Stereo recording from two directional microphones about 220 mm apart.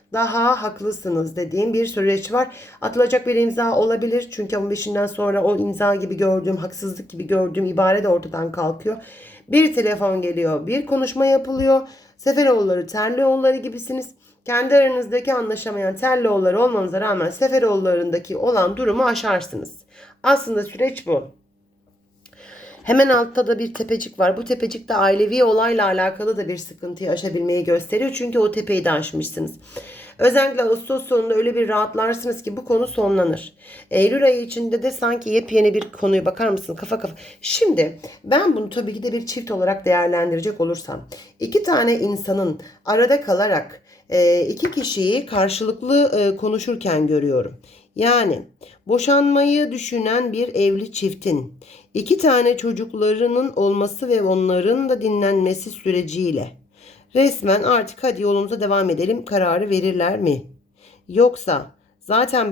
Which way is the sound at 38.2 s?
25° left (ahead or behind).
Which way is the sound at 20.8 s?
10° left (ahead or behind).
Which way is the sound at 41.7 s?
15° left (ahead or behind).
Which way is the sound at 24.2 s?
5° left (ahead or behind).